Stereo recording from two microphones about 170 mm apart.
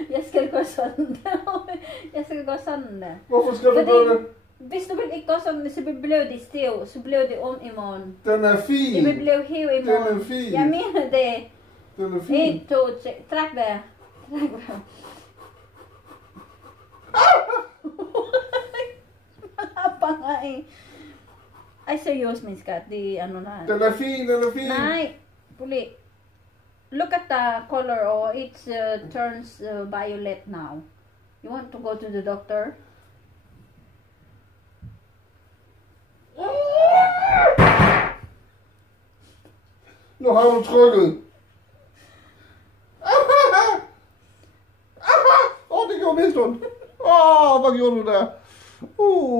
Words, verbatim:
Jeg skal gå sådan der. Jeg skal gå sådan der. Hvorfor skal Fordi, du gøre det? Hvis du vil ikke gå sådan, så bliver det stiv, så bliver det om i morgen. Den er fin. Det bliver hævet i morgen. Den er fin. Jeg mener det. Den er fin. en, to, tre. Træk der. Træk der. Apa nga eh. Ay, seriøst, min skat. Det er ano na. Den er fin, den er fin. Nej. Puli. Look at the color. Oh, it uh, turns uh, violet now. You want to go to the doctor? Nu har du trykket. Åh, oh, det gjorde vist ondt. Åh, oh, hvad gjorde du der? Uh.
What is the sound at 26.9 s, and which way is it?
A woman's voice, 20° right (ahead or behind).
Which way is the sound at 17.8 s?
20° right (ahead or behind).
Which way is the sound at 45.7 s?
15° left (ahead or behind).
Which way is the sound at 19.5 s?
25° right (ahead or behind).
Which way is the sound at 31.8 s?
20° right (ahead or behind).